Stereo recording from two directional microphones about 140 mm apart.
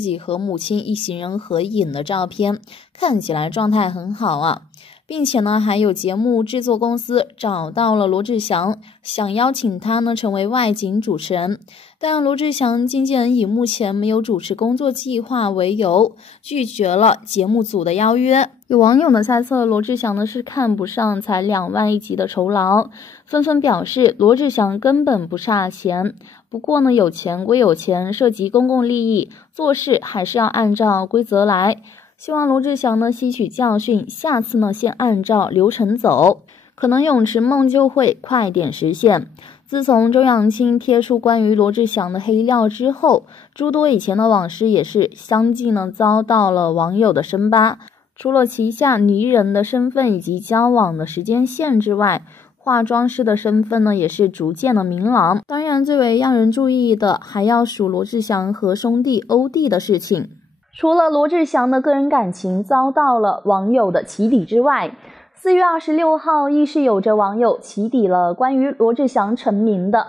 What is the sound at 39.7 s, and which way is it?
Speech, 35° left (ahead or behind).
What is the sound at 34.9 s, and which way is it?
Speech, 25° left (ahead or behind).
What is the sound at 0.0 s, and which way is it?
Speech, 45° left (ahead or behind).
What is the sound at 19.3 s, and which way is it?
A woman's voice, 15° left (ahead or behind).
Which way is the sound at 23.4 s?
25° left (ahead or behind).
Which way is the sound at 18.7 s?
30° left (ahead or behind).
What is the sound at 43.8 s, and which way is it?
Speech, 35° left (ahead or behind).